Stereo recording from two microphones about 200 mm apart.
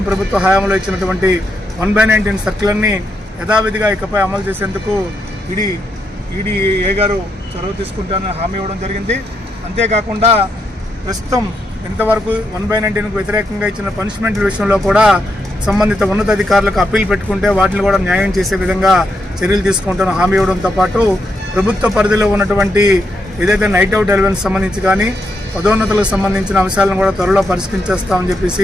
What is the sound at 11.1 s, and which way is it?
A man's voice, 15° right (ahead or behind).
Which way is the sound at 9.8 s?
30° right (ahead or behind).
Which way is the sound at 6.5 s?
10° left (ahead or behind).